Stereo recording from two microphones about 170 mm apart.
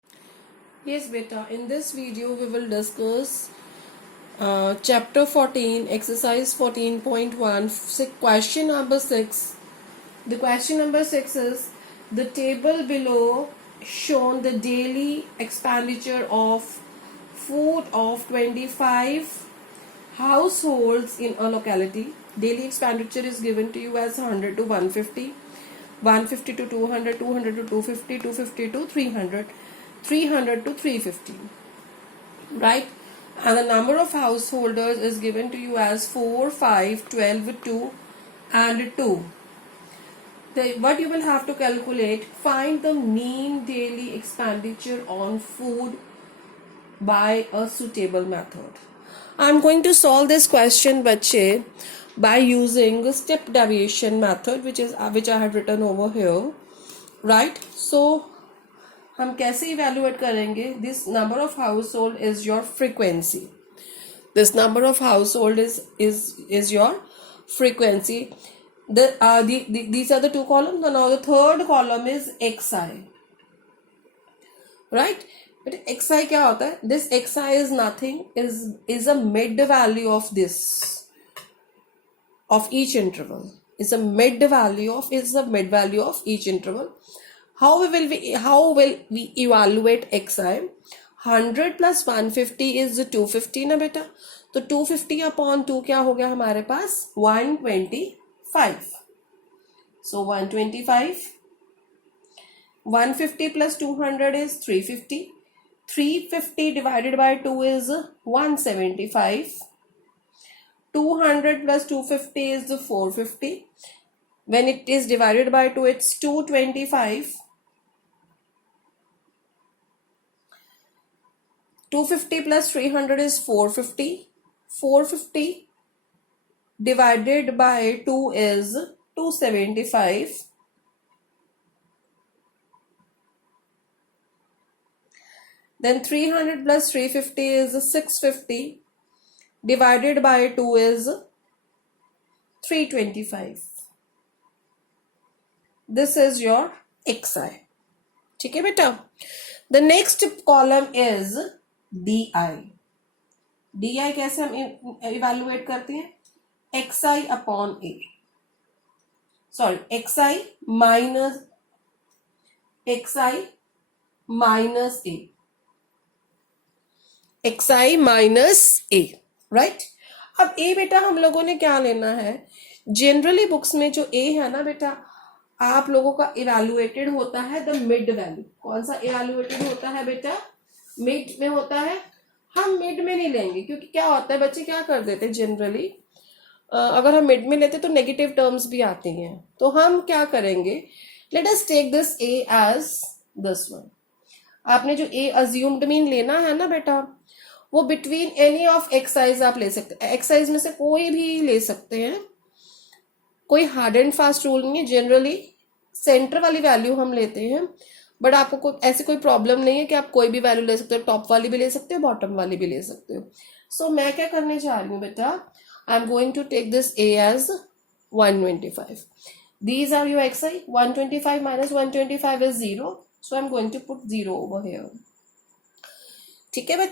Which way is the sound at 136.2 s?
60° left (ahead or behind).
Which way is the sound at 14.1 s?
55° left (ahead or behind).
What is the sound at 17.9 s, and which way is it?
Speech, 55° left (ahead or behind).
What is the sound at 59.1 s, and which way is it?
Speech, 55° left (ahead or behind).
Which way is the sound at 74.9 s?
65° left (ahead or behind).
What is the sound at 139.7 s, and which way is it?
A woman's voice, 65° left (ahead or behind).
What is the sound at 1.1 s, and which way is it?
Speech, 70° left (ahead or behind).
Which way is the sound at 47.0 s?
55° left (ahead or behind).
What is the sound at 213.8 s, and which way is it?
A woman's voice, 50° left (ahead or behind).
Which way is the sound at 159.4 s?
40° left (ahead or behind).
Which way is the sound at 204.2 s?
65° left (ahead or behind).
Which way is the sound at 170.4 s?
50° left (ahead or behind).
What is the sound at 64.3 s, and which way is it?
A woman's voice, 65° left (ahead or behind).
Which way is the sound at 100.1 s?
45° left (ahead or behind).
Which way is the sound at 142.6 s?
55° left (ahead or behind).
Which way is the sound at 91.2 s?
65° left (ahead or behind).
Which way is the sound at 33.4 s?
60° left (ahead or behind).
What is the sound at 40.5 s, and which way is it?
A woman's voice, 60° left (ahead or behind).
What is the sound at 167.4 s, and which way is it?
A woman's voice, 65° left (ahead or behind).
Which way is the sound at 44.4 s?
55° left (ahead or behind).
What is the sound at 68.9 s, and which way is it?
Speech, 65° left (ahead or behind).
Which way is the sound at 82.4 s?
65° left (ahead or behind).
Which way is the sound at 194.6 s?
45° left (ahead or behind).